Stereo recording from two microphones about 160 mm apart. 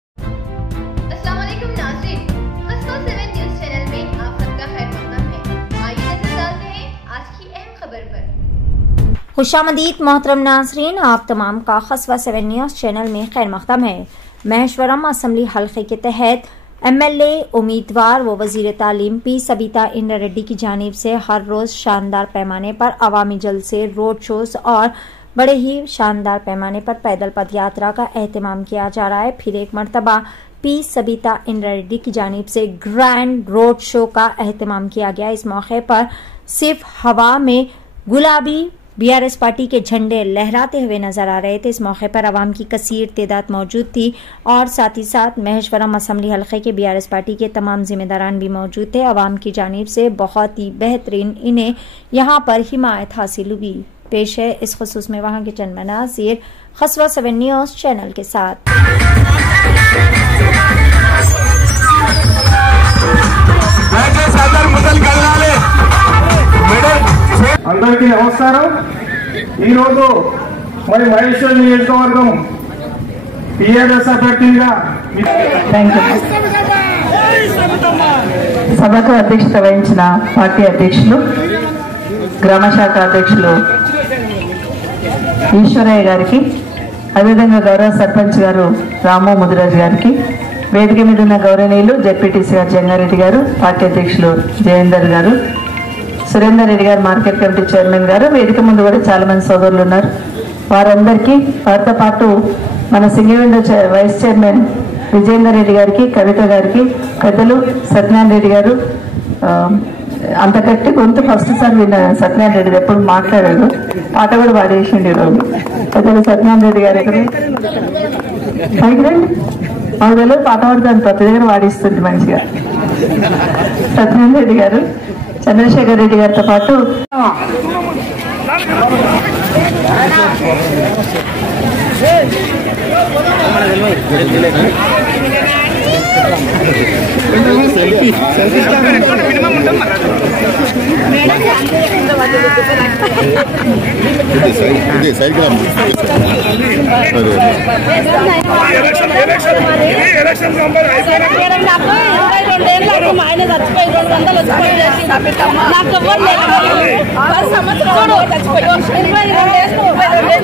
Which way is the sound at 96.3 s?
5° left (ahead or behind).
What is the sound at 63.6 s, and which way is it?
Music, 5° left (ahead or behind).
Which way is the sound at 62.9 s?
10° right (ahead or behind).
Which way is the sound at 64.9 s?
Centre (ahead or behind).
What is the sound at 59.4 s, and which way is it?
Music, centre (ahead or behind).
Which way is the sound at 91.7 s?
10° left (ahead or behind).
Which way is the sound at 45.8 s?
50° left (ahead or behind).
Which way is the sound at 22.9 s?
25° left (ahead or behind).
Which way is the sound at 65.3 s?
Centre (ahead or behind).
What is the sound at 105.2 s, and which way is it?
Speech, 5° left (ahead or behind).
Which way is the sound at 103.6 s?
10° left (ahead or behind).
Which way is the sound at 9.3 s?
20° left (ahead or behind).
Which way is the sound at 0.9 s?
Centre (ahead or behind).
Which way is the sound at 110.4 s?
10° left (ahead or behind).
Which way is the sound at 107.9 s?
5° left (ahead or behind).